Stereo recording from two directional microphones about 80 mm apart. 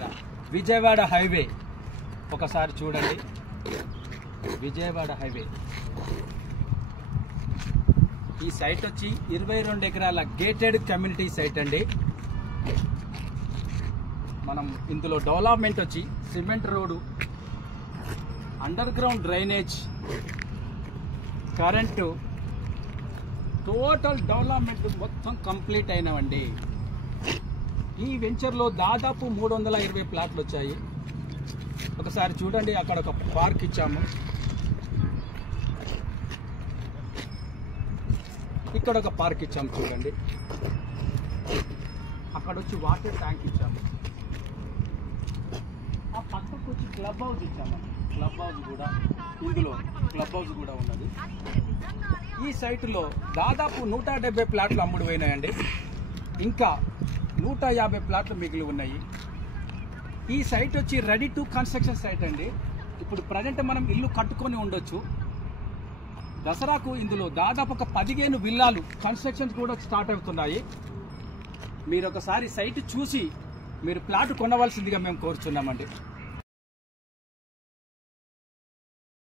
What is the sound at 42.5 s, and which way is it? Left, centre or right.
Speech, left.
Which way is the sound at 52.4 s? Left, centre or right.
Left.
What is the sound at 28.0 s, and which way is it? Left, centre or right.
Speech, left.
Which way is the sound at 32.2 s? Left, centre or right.
Left.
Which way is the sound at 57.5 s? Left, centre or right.
Left.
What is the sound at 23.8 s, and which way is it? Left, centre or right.
Speech, left.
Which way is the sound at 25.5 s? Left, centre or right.
Left.